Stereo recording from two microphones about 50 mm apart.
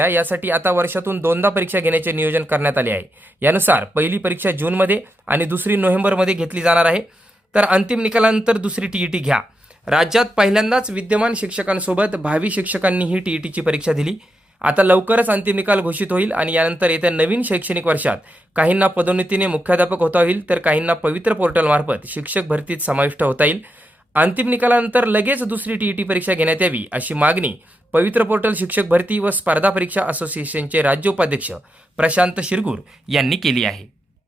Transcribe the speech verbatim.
यासाठी आता वर्षातून दोनदा परीक्षा घेण्याचे नियोजन करण्यात आले आहे। यानुसार पहिली परीक्षा जूनमध्ये आणि दुसरी नोव्हेंबरमध्ये घेतली जाणार आहे। तर अंतिम निकालानंतर दुसरी टीईटी घ्या। राज्यात पहिल्यांदाच विद्यमान शिक्षकांसोबत भावी शिक्षकांनीही टीईटीची परीक्षा दिली। आता लवकरच अंतिम निकाल घोषित होईल आणि यानंतर येत्या नवीन शैक्षणिक वर्षात काहींना पदोन्नतीने मुख्याध्यापक होता होईल, तर काहींना पवित्र पोर्टलमार्फत शिक्षक भरतीत समाविष्ट होता येईल। अंतिम निकालानंतर लगेच दुसरी टीईटी परीक्षा घेण्यात यावी अशी मागणी पवित्र पोर्टल शिक्षक भरती व स्पर्धा परीक्षा असोसिएशनचे राज्य उपाध्यक्ष प्रशांत शिरगूर यांनी केली आहे।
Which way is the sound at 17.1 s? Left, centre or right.
Right.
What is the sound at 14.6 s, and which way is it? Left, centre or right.
Speech, right.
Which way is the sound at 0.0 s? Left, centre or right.
Right.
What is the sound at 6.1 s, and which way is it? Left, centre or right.
Speech, right.